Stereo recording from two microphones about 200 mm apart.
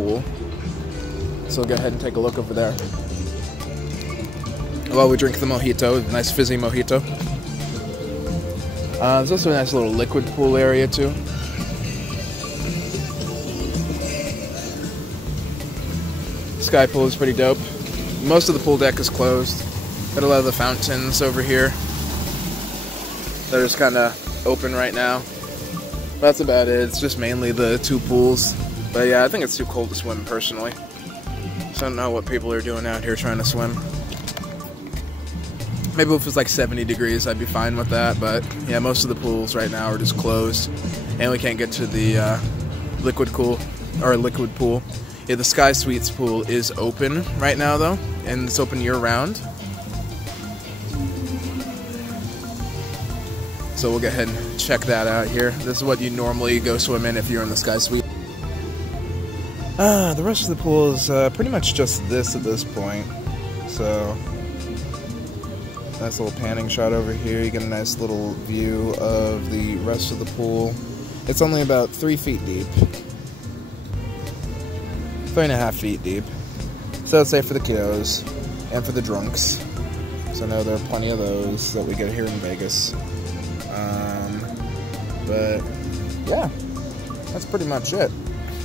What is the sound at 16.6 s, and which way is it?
Speech, centre (ahead or behind).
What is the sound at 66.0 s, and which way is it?
Speech, 5° left (ahead or behind).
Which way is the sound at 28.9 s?
10° left (ahead or behind).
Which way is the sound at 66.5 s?
10° left (ahead or behind).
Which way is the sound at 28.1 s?
15° right (ahead or behind).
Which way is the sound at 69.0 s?
20° left (ahead or behind).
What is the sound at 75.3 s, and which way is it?
Speech, centre (ahead or behind).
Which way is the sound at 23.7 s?
15° right (ahead or behind).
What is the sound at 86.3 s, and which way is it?
Speech, 20° right (ahead or behind).